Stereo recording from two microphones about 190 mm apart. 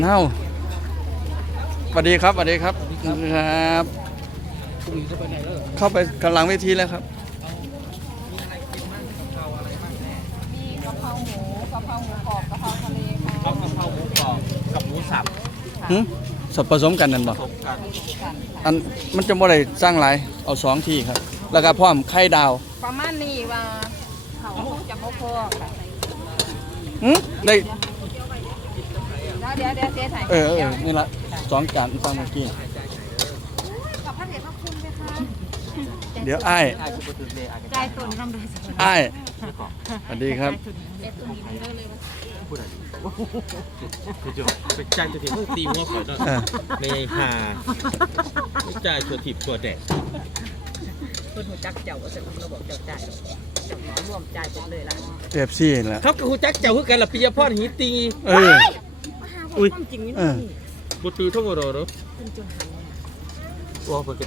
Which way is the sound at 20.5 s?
30° left (ahead or behind).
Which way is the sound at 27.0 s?
5° left (ahead or behind).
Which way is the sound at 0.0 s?
25° left (ahead or behind).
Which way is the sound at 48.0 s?
20° left (ahead or behind).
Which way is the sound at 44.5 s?
60° right (ahead or behind).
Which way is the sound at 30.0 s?
10° left (ahead or behind).